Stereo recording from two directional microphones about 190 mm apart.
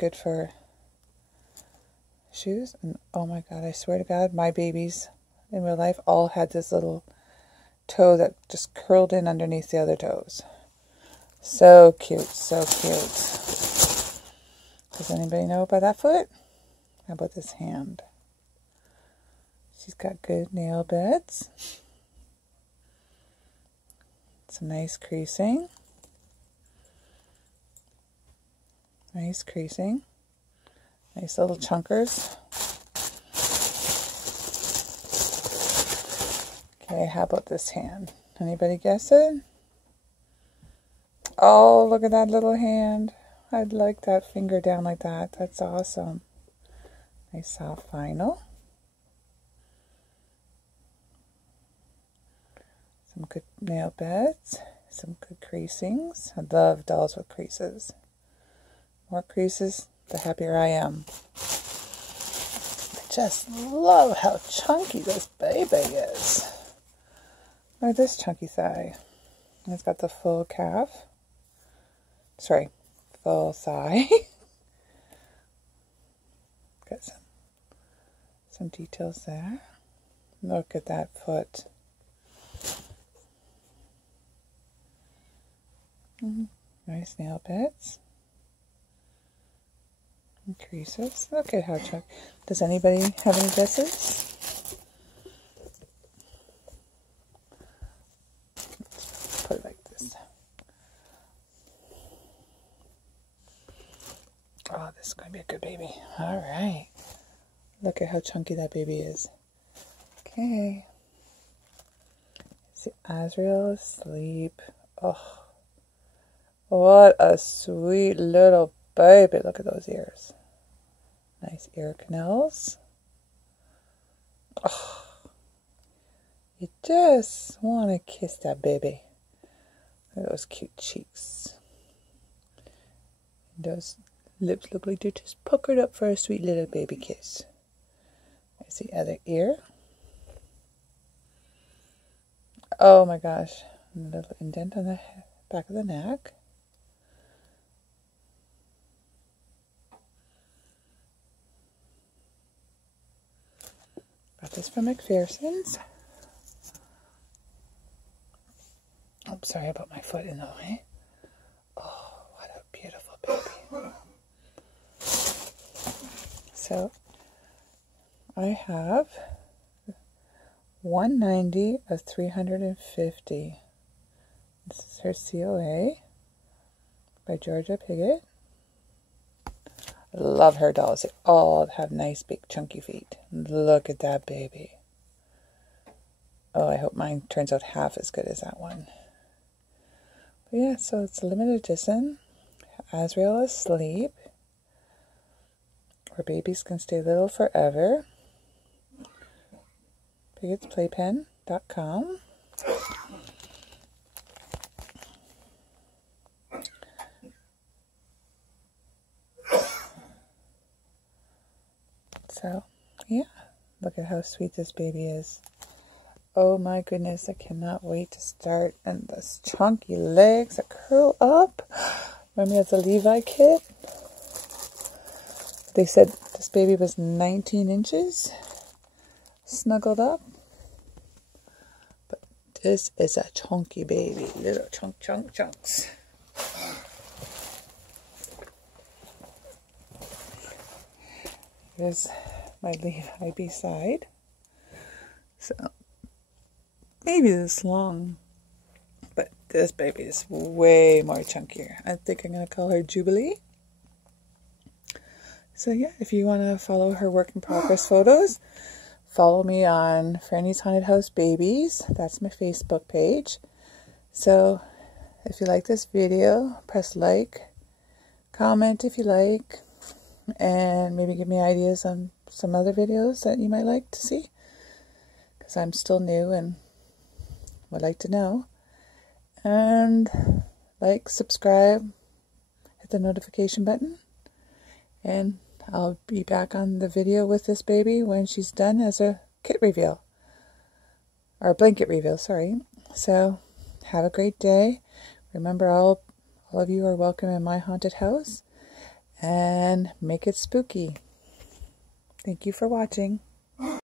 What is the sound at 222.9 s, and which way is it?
Speech, 30° right (ahead or behind).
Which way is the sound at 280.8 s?
25° left (ahead or behind).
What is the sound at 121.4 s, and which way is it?
Speech, 5° left (ahead or behind).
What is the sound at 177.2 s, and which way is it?
Speech, 10° left (ahead or behind).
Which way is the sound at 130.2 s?
5° left (ahead or behind).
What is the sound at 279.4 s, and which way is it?
Speech, 25° left (ahead or behind).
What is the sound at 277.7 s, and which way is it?
Speech, 25° left (ahead or behind).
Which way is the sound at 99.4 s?
15° left (ahead or behind).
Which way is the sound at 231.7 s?
30° left (ahead or behind).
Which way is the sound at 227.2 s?
20° left (ahead or behind).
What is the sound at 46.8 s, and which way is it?
Speech, 5° left (ahead or behind).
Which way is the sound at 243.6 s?
30° left (ahead or behind).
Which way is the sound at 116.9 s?
10° left (ahead or behind).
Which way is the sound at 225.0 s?
35° right (ahead or behind).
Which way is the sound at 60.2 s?
5° left (ahead or behind).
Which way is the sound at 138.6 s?
Centre (ahead or behind).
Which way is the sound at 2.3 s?
Centre (ahead or behind).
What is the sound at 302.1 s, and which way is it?
Speech, 20° left (ahead or behind).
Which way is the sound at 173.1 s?
10° left (ahead or behind).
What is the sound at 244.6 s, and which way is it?
Wheeze, 35° left (ahead or behind).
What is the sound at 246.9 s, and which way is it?
Speech, 40° left (ahead or behind).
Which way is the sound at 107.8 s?
35° left (ahead or behind).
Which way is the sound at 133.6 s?
Centre (ahead or behind).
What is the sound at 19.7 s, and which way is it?
Speech, 5° left (ahead or behind).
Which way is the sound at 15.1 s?
Centre (ahead or behind).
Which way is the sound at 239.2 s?
20° right (ahead or behind).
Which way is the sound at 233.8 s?
30° left (ahead or behind).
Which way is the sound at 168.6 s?
10° left (ahead or behind).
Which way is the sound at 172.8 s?
30° left (ahead or behind).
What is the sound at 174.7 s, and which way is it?
Speech, 10° left (ahead or behind).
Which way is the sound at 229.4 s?
15° left (ahead or behind).